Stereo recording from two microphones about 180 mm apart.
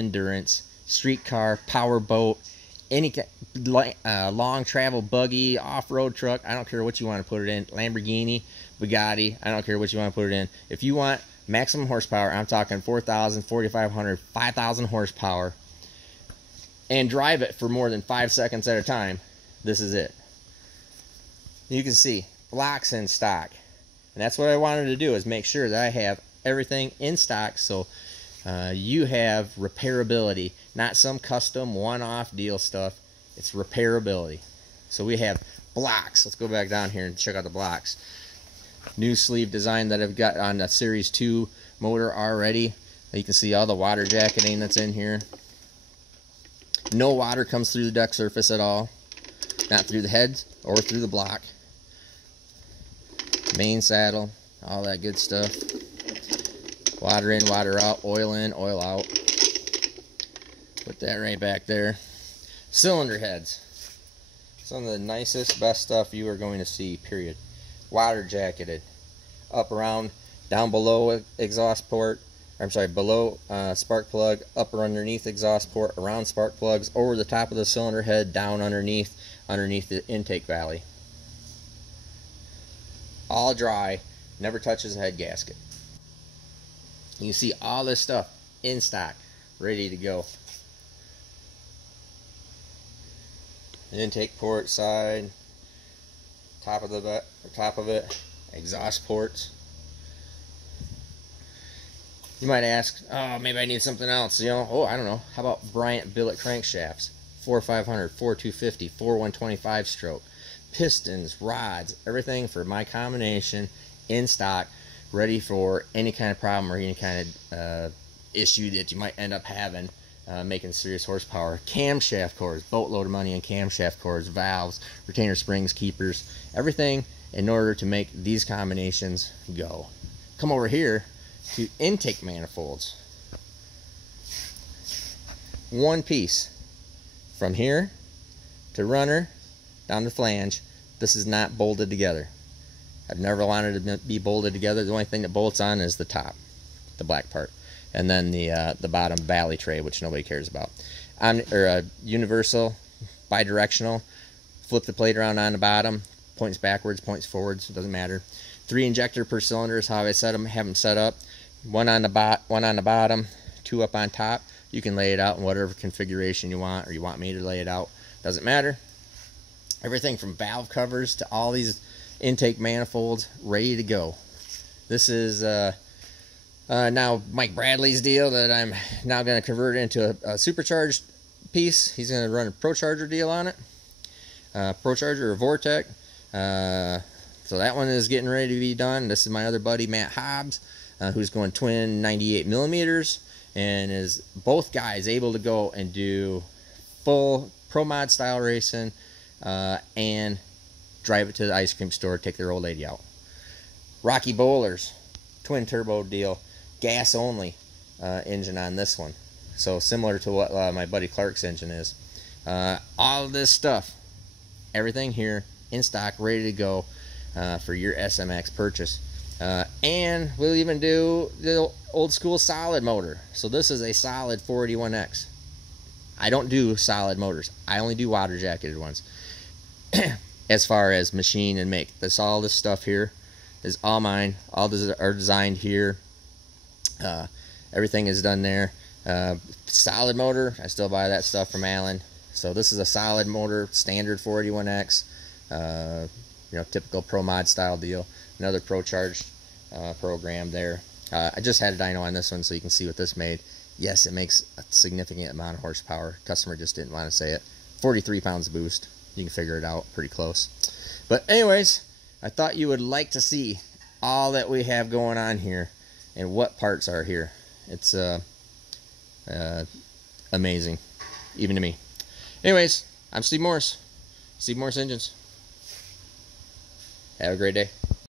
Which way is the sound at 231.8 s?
10° left (ahead or behind).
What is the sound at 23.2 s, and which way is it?
Speech, 10° left (ahead or behind).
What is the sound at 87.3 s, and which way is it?
Speech, 10° left (ahead or behind).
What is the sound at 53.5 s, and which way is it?
Speech, 15° left (ahead or behind).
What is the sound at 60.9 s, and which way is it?
Speech, 10° left (ahead or behind).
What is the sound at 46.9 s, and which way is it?
Speech, 10° left (ahead or behind).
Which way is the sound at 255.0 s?
20° left (ahead or behind).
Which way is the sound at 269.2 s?
10° left (ahead or behind).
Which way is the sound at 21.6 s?
10° left (ahead or behind).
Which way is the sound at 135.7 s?
5° left (ahead or behind).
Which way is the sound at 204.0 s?
10° left (ahead or behind).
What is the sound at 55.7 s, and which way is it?
Sewing machine, 50° right (ahead or behind).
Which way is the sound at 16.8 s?
5° left (ahead or behind).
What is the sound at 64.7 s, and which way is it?
Speech, 5° left (ahead or behind).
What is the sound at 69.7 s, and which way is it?
Speech, 5° left (ahead or behind).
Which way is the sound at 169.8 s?
10° left (ahead or behind).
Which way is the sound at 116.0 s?
10° left (ahead or behind).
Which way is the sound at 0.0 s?
5° left (ahead or behind).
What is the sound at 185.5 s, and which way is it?
Speech, 5° left (ahead or behind).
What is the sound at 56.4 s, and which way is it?
Patter, 55° right (ahead or behind).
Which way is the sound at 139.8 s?
5° left (ahead or behind).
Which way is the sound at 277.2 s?
5° left (ahead or behind).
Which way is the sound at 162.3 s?
5° left (ahead or behind).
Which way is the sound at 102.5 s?
5° left (ahead or behind).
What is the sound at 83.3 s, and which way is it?
Speech, 5° left (ahead or behind).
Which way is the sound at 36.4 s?
Centre (ahead or behind).